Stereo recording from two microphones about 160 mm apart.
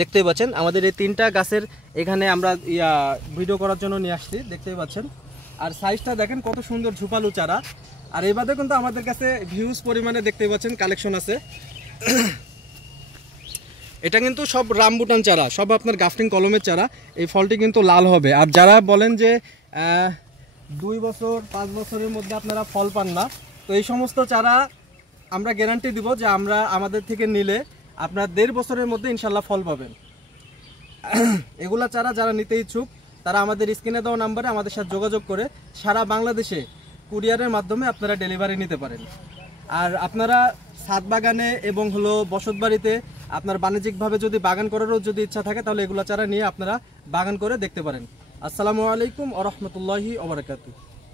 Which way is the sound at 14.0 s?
40° right (ahead or behind).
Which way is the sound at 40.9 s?
55° right (ahead or behind).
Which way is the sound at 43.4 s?
25° right (ahead or behind).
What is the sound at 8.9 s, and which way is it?
Speech, 50° right (ahead or behind).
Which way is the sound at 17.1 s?
90° right.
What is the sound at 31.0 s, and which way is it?
Speech, 30° right (ahead or behind).